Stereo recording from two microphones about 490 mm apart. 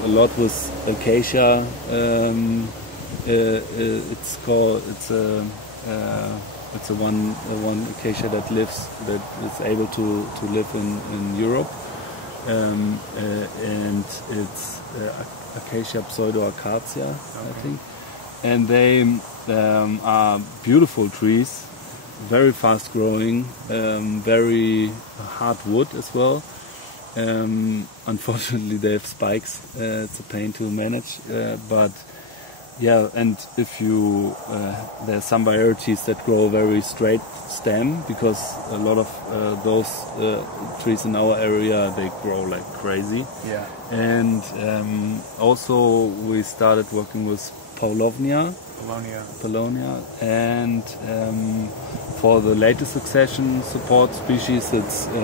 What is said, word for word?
a lot with acacia. Um, uh, it's called it's a uh, it's a one a one acacia that lives that is able to to live in in Europe, um, uh, and it's uh, Acacia pseudoacacia, okay. I think, and they um, are beautiful trees, very fast growing, um, very hard wood as well. Um, unfortunately, they have spikes. Uh, it's a pain to manage, uh, but yeah. And if you uh, there's some varieties that grow very straight stem, because a lot of uh, those uh, trees in our area, they grow like crazy. Yeah. And um, also we started working with Paulownia. Paulownia. Paulownia. And um, for the latest succession support species, it's uh,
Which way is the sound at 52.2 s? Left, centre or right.
Left.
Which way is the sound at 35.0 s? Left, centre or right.
Left.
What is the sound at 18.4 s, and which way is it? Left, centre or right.
Speech, left.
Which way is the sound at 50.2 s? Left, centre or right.
Left.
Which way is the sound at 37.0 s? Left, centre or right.
Centre.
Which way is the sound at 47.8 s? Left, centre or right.
Centre.